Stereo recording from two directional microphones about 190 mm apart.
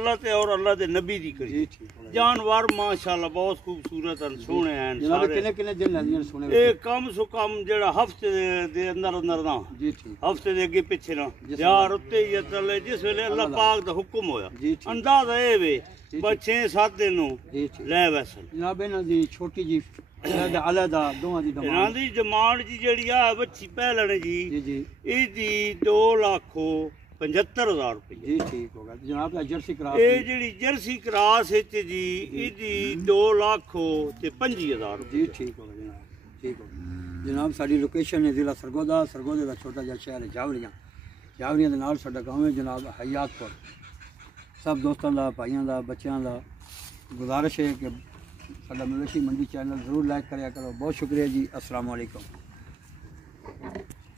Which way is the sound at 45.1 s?
5° right (ahead or behind).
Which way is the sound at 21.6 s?
20° right (ahead or behind).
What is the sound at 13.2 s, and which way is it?
Speech, centre (ahead or behind).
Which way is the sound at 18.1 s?
Centre (ahead or behind).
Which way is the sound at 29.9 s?
15° right (ahead or behind).